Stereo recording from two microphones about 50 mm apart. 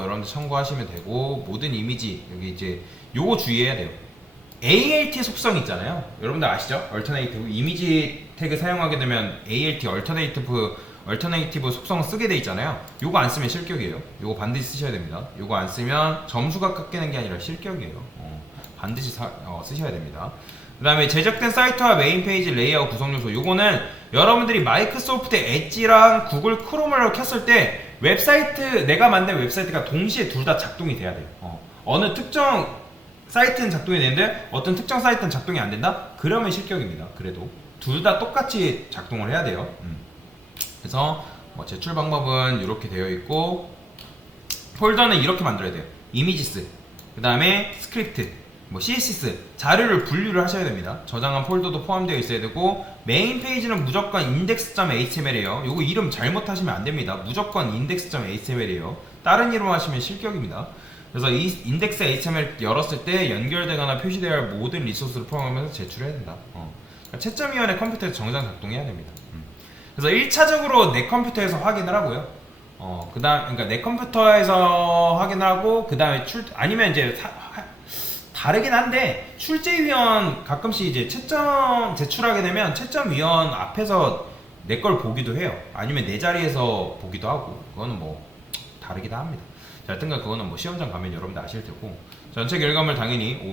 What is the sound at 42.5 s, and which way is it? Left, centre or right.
A man's voice, centre.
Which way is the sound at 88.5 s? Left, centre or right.
Right.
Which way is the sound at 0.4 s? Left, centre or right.
Centre.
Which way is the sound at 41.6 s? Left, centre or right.
Centre.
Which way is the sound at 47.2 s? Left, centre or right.
Right.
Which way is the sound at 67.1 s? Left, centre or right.
Right.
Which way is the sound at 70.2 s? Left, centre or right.
Right.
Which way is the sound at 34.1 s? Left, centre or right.
Centre.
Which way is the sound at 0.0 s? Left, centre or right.
Centre.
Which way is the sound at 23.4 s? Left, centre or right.
Right.